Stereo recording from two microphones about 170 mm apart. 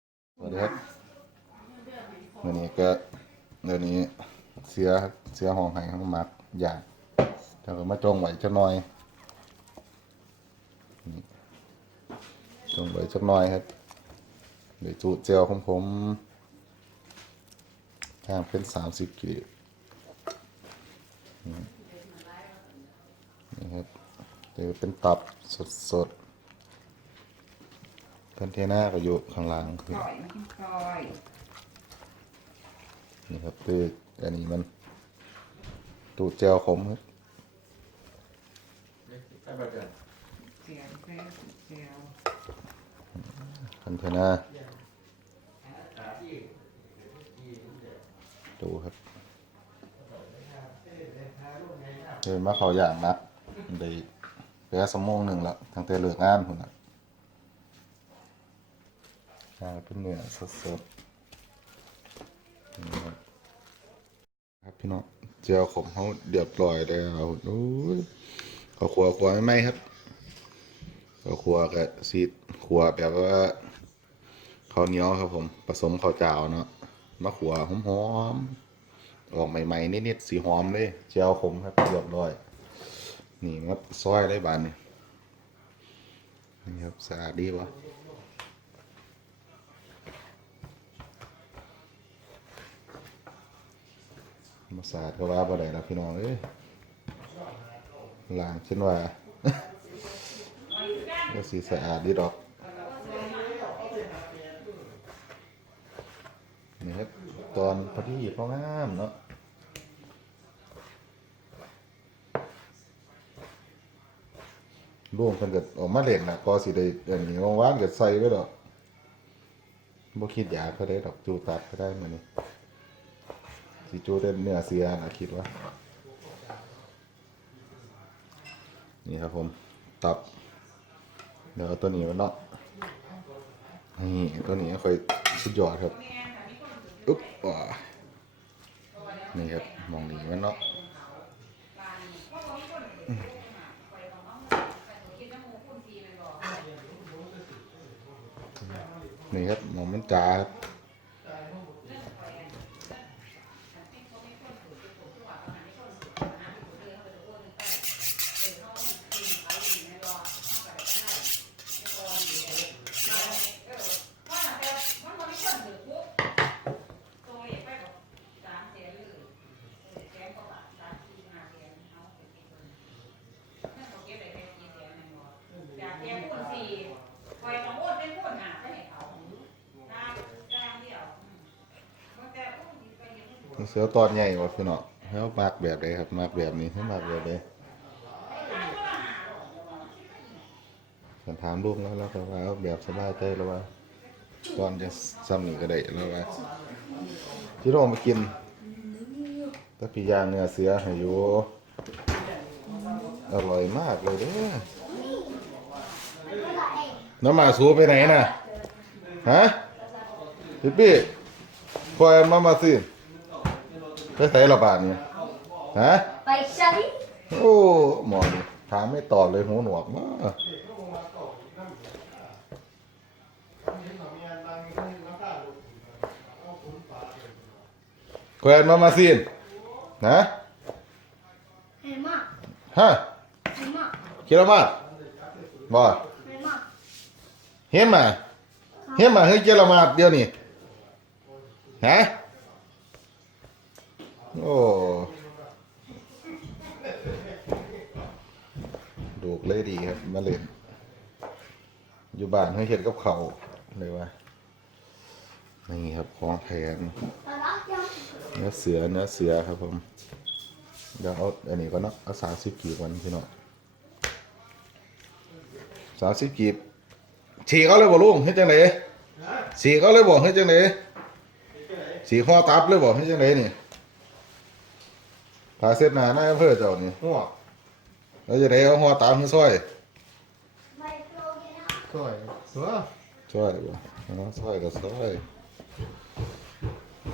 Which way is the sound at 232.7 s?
35° right (ahead or behind).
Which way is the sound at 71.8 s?
55° right (ahead or behind).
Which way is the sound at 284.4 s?
45° right (ahead or behind).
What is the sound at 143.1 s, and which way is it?
Speech, 40° right (ahead or behind).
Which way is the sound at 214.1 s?
35° right (ahead or behind).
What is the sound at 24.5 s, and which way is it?
Speech, 25° right (ahead or behind).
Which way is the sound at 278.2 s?
45° right (ahead or behind).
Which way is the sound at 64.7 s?
40° right (ahead or behind).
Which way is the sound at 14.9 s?
25° right (ahead or behind).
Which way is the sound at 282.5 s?
35° right (ahead or behind).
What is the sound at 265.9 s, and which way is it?
Speech, 35° right (ahead or behind).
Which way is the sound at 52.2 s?
25° right (ahead or behind).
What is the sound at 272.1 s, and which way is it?
Speech, 50° right (ahead or behind).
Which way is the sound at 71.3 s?
55° right (ahead or behind).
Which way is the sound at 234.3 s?
35° right (ahead or behind).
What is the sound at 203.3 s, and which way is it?
Speech, 35° right (ahead or behind).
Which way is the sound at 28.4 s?
40° right (ahead or behind).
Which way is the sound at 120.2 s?
35° right (ahead or behind).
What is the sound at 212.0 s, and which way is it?
Speech, 30° right (ahead or behind).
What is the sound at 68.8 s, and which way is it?
Speech, 55° right (ahead or behind).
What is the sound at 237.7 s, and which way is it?
A man's voice, 35° right (ahead or behind).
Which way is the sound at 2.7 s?
30° right (ahead or behind).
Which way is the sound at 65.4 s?
45° right (ahead or behind).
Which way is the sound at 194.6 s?
45° right (ahead or behind).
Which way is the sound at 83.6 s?
40° right (ahead or behind).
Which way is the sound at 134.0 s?
35° right (ahead or behind).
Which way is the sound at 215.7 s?
40° right (ahead or behind).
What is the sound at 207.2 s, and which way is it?
Speech, 40° right (ahead or behind).